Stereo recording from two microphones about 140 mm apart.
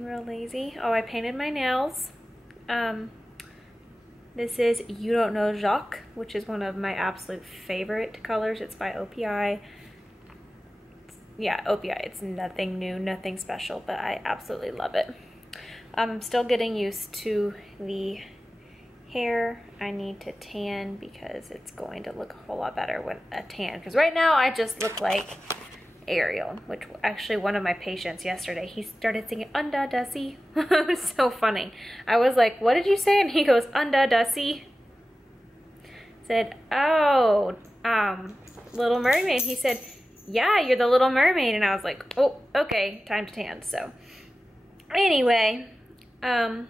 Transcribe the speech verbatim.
I'm real lazy. Oh, I painted my nails. Um, this is You Don't Know Jacques, which is one of my absolute favorite colors. It's by O P I. It's, yeah, O P I. It's nothing new, nothing special, but I absolutely love it. I'm still getting used to the hair. I need to tan because it's going to look a whole lot better with a tan. Because right now I just look like Ariel, which actually one of my patients yesterday, he started singing Unda Dussie. It was so funny. I was like, what did you say? And he goes, Unda Dussie. Said, oh, um, Little Mermaid. He said, yeah, you're the Little Mermaid. And I was like, oh, okay, time to tan. So anyway, um,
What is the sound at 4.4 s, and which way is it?
A woman's voice, centre (ahead or behind).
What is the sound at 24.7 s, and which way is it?
Speech, 20° right (ahead or behind).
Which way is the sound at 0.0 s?
Centre (ahead or behind).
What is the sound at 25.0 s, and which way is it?
Speech, 5° left (ahead or behind).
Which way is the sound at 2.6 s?
Centre (ahead or behind).